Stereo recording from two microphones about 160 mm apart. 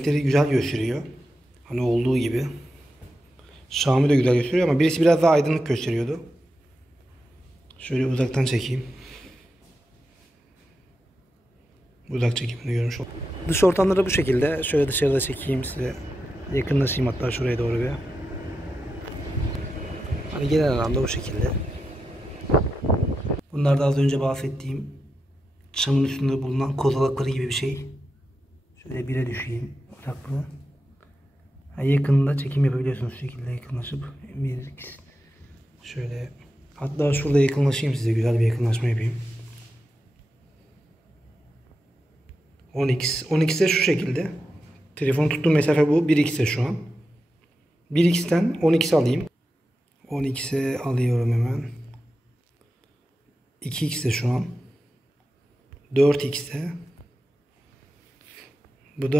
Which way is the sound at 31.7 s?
10° left (ahead or behind).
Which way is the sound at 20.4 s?
Centre (ahead or behind).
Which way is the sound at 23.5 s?
5° left (ahead or behind).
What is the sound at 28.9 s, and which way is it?
Speech, 15° left (ahead or behind).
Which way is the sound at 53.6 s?
5° left (ahead or behind).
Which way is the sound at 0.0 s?
Centre (ahead or behind).